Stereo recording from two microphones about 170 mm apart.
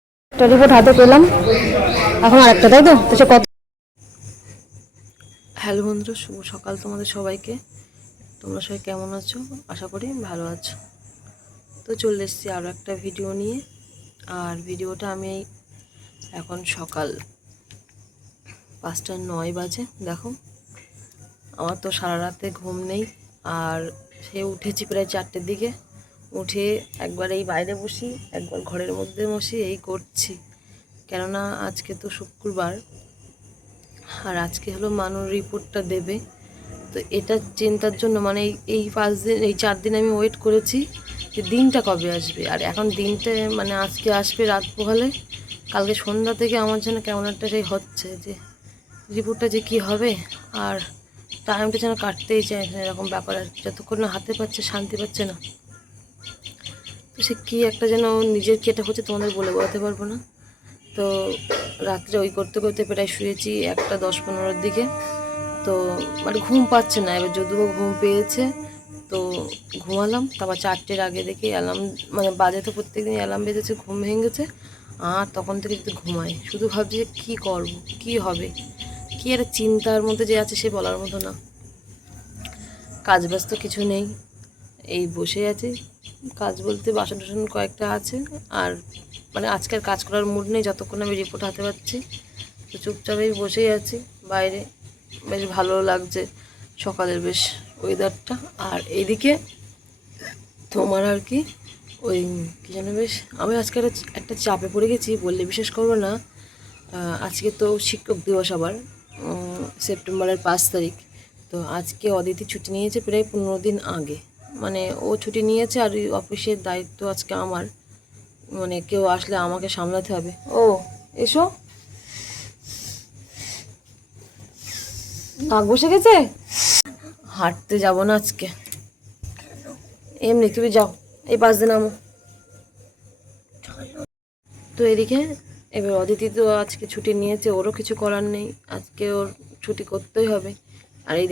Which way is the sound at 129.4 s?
10° left (ahead or behind).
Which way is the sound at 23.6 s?
5° right (ahead or behind).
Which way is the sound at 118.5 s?
Centre (ahead or behind).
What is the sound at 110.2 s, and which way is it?
Speech, centre (ahead or behind).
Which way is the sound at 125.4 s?
10° left (ahead or behind).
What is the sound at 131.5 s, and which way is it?
A woman's voice, 10° right (ahead or behind).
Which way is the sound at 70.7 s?
Centre (ahead or behind).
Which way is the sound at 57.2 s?
5° right (ahead or behind).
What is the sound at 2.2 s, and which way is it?
Speech, 20° right (ahead or behind).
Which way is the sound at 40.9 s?
55° right (ahead or behind).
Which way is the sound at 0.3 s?
10° right (ahead or behind).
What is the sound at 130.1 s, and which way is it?
A woman's voice, centre (ahead or behind).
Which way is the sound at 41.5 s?
Centre (ahead or behind).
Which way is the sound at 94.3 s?
10° right (ahead or behind).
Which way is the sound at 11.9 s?
5° right (ahead or behind).